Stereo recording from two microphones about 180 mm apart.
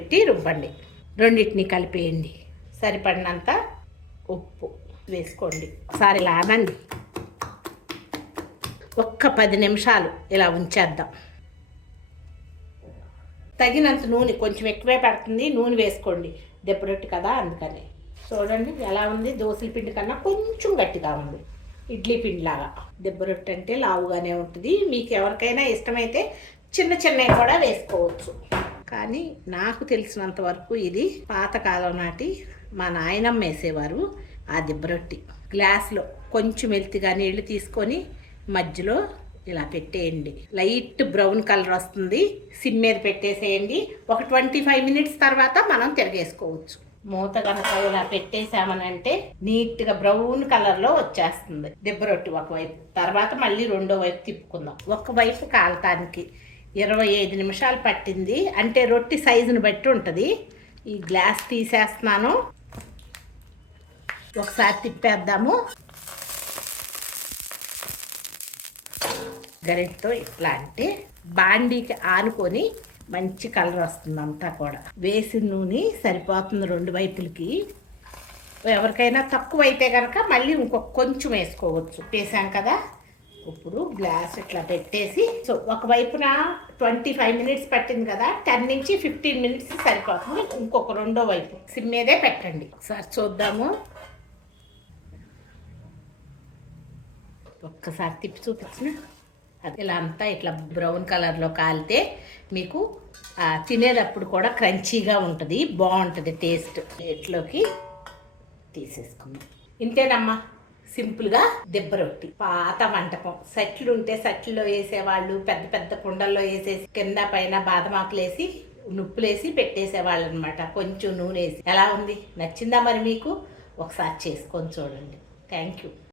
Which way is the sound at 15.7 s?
35° left (ahead or behind).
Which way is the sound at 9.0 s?
55° left (ahead or behind).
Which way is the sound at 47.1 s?
35° left (ahead or behind).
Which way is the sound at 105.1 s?
40° left (ahead or behind).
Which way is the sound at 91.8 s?
60° left (ahead or behind).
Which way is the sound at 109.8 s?
50° left (ahead or behind).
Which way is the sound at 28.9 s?
50° left (ahead or behind).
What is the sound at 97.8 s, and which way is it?
A woman's voice, 50° left (ahead or behind).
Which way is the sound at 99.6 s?
55° left (ahead or behind).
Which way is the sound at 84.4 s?
50° left (ahead or behind).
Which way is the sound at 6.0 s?
50° left (ahead or behind).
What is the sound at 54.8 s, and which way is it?
A woman's voice, 55° left (ahead or behind).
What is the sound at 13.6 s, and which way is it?
A woman's voice, 50° left (ahead or behind).